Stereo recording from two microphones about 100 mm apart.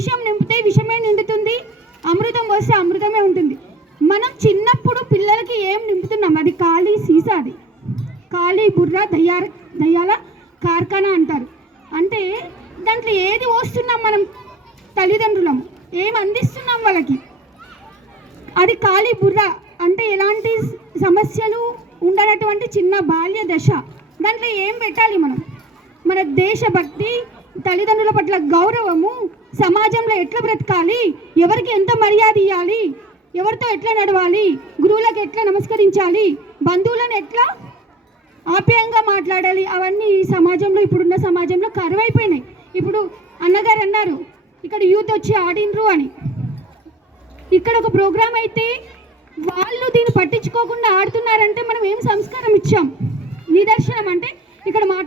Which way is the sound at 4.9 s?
30° right (ahead or behind).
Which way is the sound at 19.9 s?
30° right (ahead or behind).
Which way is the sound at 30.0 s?
35° right (ahead or behind).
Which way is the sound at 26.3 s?
30° right (ahead or behind).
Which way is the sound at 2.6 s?
35° right (ahead or behind).